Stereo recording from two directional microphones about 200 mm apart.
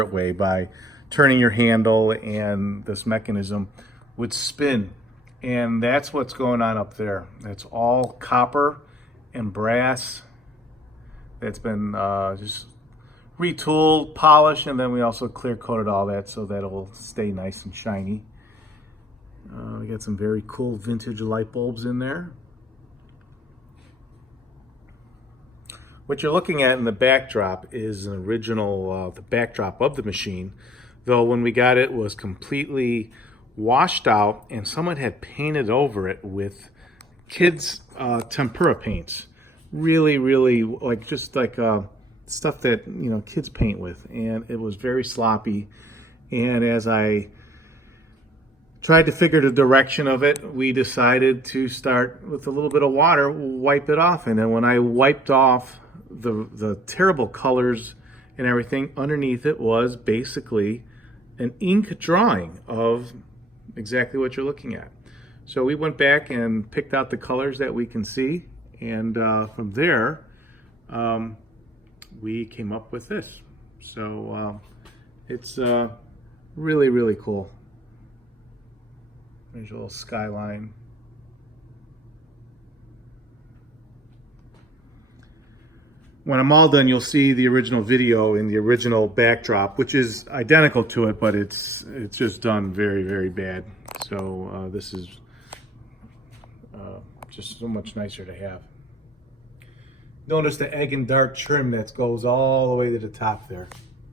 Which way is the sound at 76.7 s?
15° right (ahead or behind).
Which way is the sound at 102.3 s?
20° right (ahead or behind).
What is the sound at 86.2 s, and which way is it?
A man's voice, 15° right (ahead or behind).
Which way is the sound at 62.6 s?
5° right (ahead or behind).